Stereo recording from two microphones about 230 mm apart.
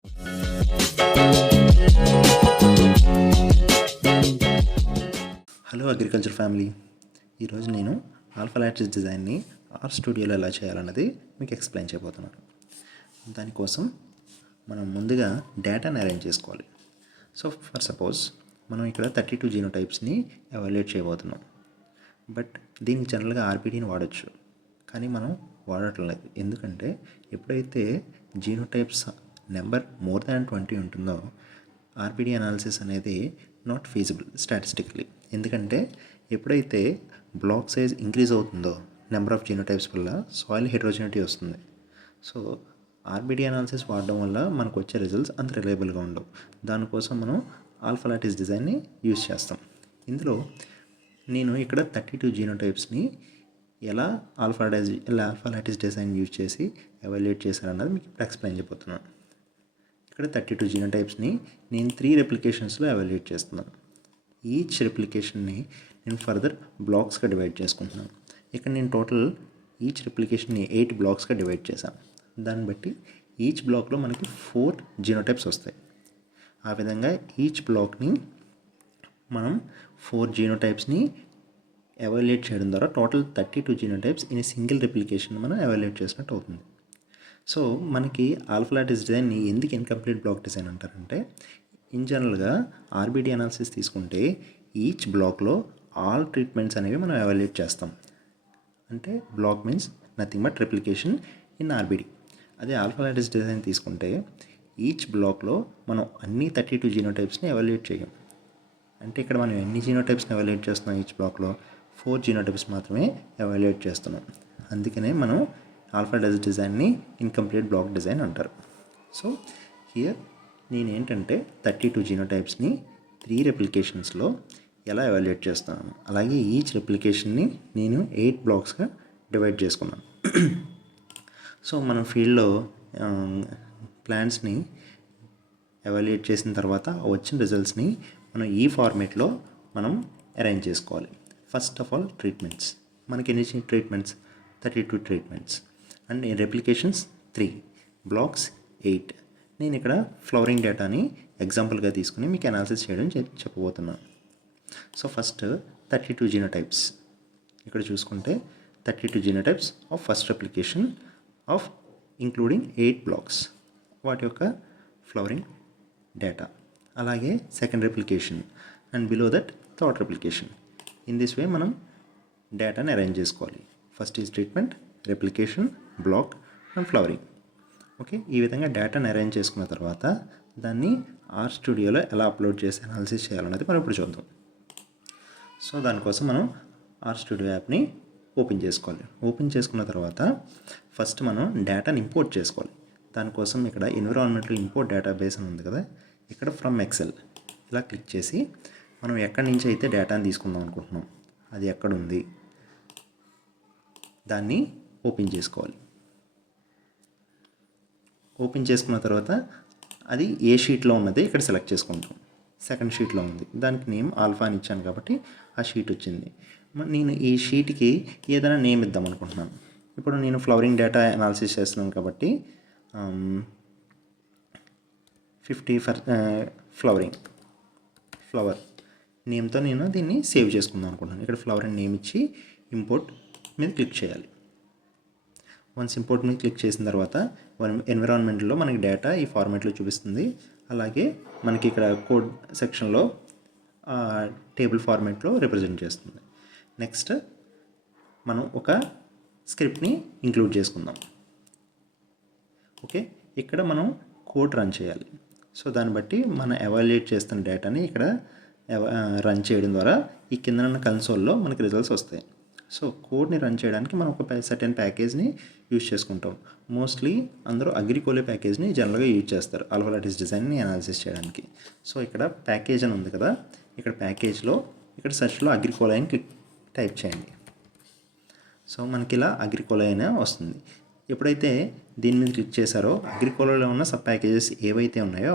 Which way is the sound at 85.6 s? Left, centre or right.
Right.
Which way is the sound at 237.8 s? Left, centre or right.
Right.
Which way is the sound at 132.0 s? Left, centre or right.
Right.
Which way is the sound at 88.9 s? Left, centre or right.
Right.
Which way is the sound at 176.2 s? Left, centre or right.
Right.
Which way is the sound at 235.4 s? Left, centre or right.
Right.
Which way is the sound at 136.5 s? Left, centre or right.
Right.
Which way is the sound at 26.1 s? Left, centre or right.
Right.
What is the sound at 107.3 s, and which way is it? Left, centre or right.
Speech, right.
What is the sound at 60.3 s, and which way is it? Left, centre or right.
Speech, right.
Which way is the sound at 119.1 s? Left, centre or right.
Right.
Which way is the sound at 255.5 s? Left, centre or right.
Right.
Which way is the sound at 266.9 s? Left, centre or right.
Right.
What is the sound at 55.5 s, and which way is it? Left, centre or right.
Speech, right.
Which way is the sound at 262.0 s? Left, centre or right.
Right.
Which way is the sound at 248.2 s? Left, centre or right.
Right.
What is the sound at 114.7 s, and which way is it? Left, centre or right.
Speech, right.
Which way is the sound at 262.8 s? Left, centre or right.
Right.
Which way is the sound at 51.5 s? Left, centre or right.
Right.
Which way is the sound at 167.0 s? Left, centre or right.
Right.